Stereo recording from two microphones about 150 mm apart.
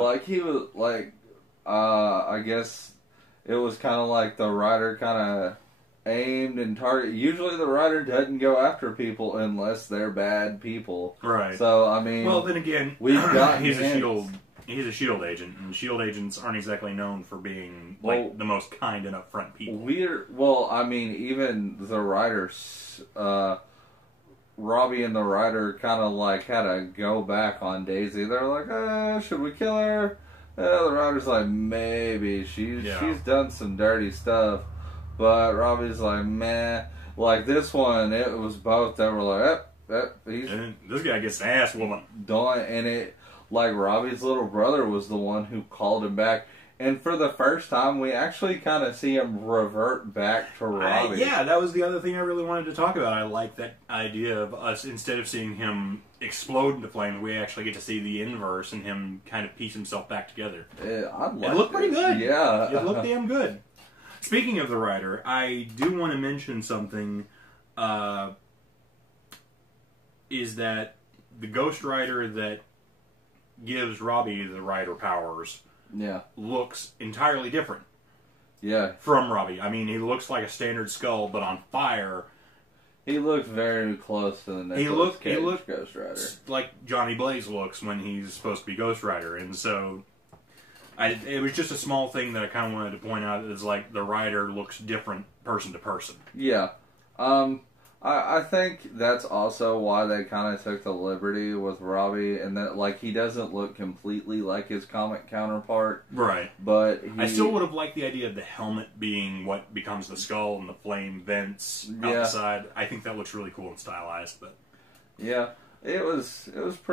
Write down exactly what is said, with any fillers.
Like he was like, uh, I guess it was kind of like the writer kind of aimed and target. Usually the writer doesn't go after people unless they're bad people. Right. So, I mean... Well, then again, we've got he's hints. a shield He's a shield agent, and shield agents aren't exactly known for being, like, well, the most kind and upfront people. We're... Well, I mean, even the writers... Uh, Robbie and the writer kind of, like, had to go back on Daisy. They're like, uh, should we kill her? Uh, the writer's like, maybe. She's, yeah. she's done some dirty stuff. But Robbie's like, meh. Like this one, it was both that were like, eh, eh, he's... And this guy gets the ass woman. Done, and it, like, Robbie's little brother was the one who called him back. And for the first time, we actually kind of see him revert back to Robbie. I, yeah, that was the other thing I really wanted to talk about. I like that idea of us, instead of seeing him explode into flames, we actually get to see the inverse and him kind of piece himself back together. Yeah, I like it looked pretty good. Yeah. It looked damn good. Speaking of the writer, I do want to mention something, uh, is that the Ghost Rider that gives Robbie the Rider powers yeah. looks entirely different yeah. from Robbie. I mean, he looks like a standard Skull, but on fire. He looked very close to the Nicolas he looked, Cage he looked Ghost Rider. Like Johnny Blaze looks when he's supposed to be Ghost Rider, and so... I, it was just a small thing that I kind of wanted to point out. Is like the writer looks different person to person. Yeah, um, I, I think that's also why they kind of took the liberty with Robbie, and that like he doesn't look completely like his comic counterpart. Right, but he, I still would have liked the idea of the helmet being what becomes the skull and the flame vents yeah. out the side. I think that looks really cool and stylized. But yeah, it was it was pretty.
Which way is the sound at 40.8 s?
15° right (ahead or behind).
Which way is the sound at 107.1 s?
15° right (ahead or behind).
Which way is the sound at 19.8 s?
15° left (ahead or behind).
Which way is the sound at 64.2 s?
15° right (ahead or behind).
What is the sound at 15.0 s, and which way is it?
Speech, 20° right (ahead or behind).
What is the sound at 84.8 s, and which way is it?
Speech, 15° right (ahead or behind).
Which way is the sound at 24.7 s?
15° left (ahead or behind).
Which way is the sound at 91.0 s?
10° right (ahead or behind).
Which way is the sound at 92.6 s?
15° right (ahead or behind).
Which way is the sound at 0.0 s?
15° left (ahead or behind).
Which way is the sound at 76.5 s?
15° right (ahead or behind).